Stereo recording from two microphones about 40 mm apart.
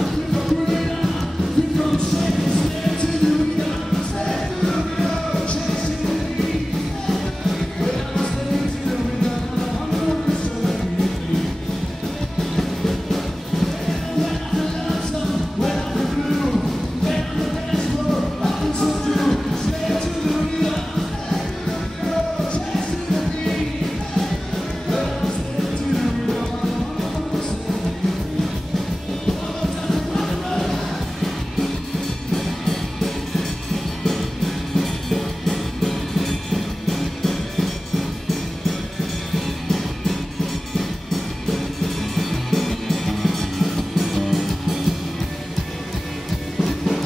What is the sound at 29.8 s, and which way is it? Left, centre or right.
Music, centre.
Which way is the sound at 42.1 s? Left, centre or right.
Centre.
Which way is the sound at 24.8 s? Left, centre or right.
Centre.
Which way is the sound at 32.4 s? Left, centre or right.
Centre.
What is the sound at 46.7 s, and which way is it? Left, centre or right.
Music, centre.